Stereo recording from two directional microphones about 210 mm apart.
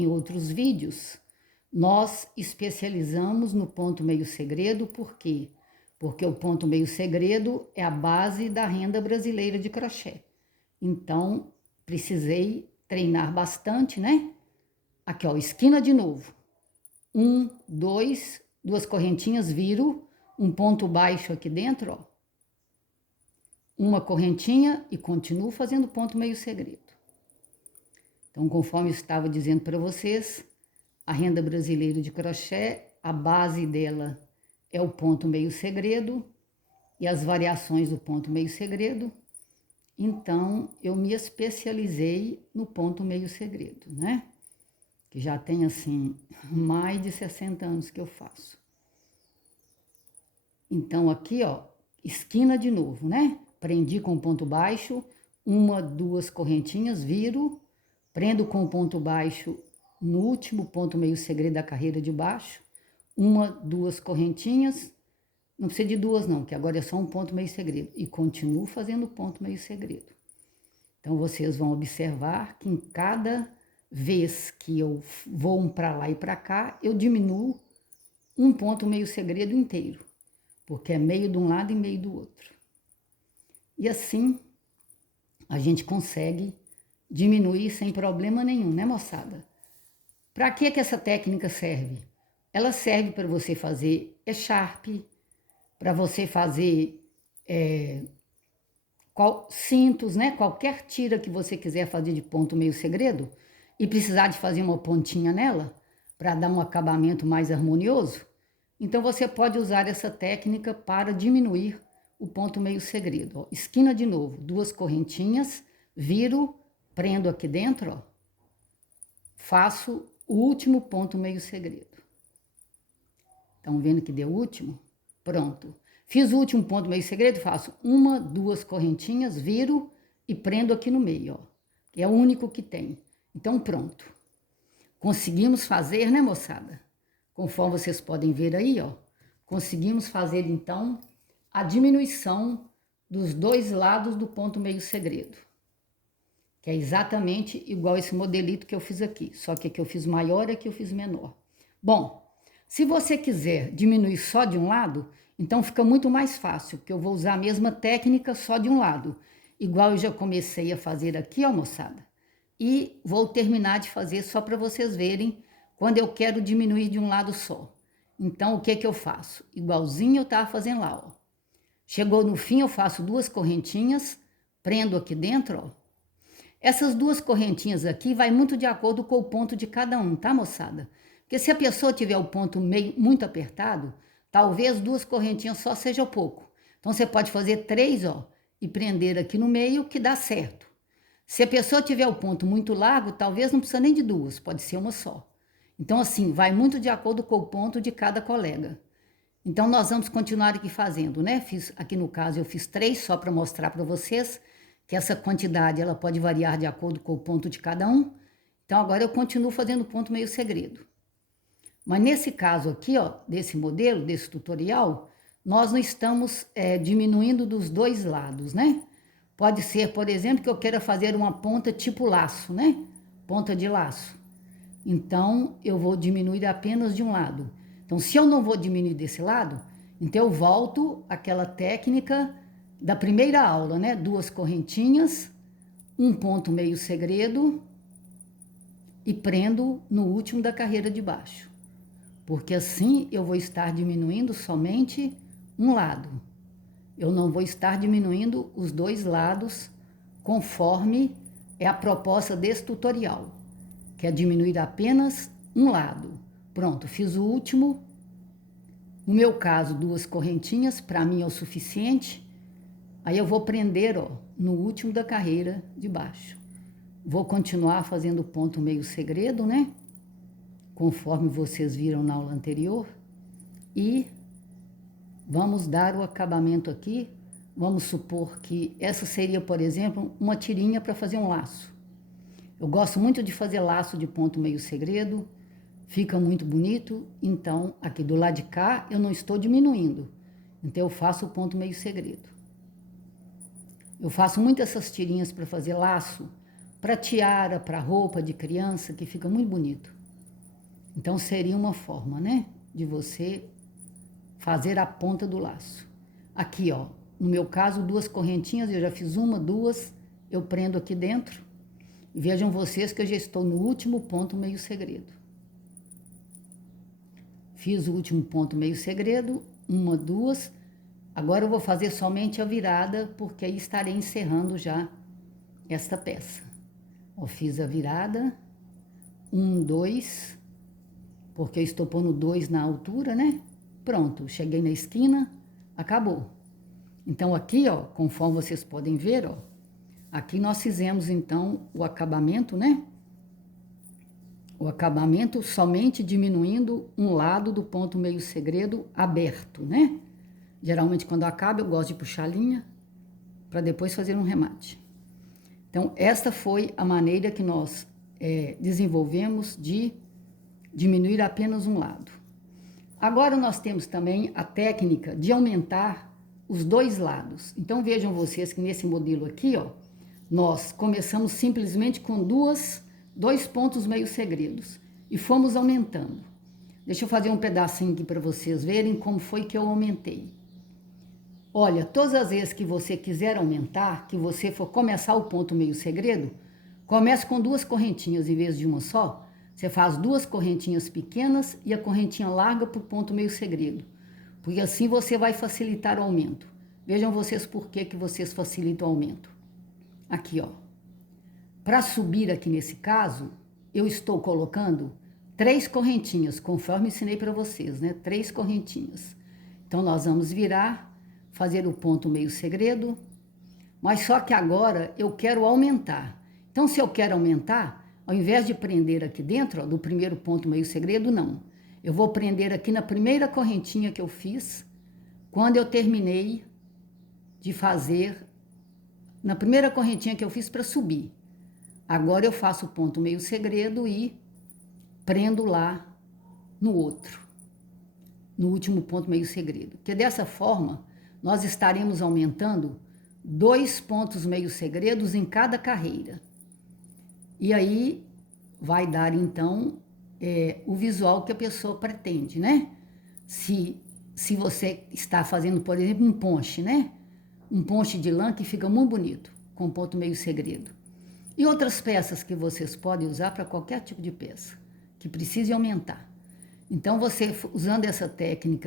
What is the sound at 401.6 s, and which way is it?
A woman's voice, 40° left (ahead or behind).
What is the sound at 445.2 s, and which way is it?
A woman's voice, 45° left (ahead or behind).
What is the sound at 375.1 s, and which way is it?
A woman's voice, 40° left (ahead or behind).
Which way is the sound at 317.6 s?
40° left (ahead or behind).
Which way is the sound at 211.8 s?
45° left (ahead or behind).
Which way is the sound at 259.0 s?
45° left (ahead or behind).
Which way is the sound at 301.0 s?
40° left (ahead or behind).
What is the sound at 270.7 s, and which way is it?
Speech, 40° left (ahead or behind).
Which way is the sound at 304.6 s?
40° left (ahead or behind).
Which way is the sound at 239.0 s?
45° left (ahead or behind).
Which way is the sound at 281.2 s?
40° left (ahead or behind).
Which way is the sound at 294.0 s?
40° left (ahead or behind).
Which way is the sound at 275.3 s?
40° left (ahead or behind).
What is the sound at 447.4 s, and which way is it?
A woman's voice, 45° left (ahead or behind).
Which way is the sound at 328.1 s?
40° left (ahead or behind).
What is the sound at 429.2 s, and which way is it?
Speech, 45° left (ahead or behind).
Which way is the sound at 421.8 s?
45° left (ahead or behind).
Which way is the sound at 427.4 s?
45° left (ahead or behind).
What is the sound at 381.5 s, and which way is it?
A woman's voice, 40° left (ahead or behind).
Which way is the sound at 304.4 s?
40° left (ahead or behind).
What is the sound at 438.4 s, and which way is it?
Speech, 45° left (ahead or behind).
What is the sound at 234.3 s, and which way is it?
A woman's voice, 45° left (ahead or behind).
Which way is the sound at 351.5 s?
50° left (ahead or behind).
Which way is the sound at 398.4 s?
45° left (ahead or behind).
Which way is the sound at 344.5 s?
45° left (ahead or behind).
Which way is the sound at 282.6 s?
40° left (ahead or behind).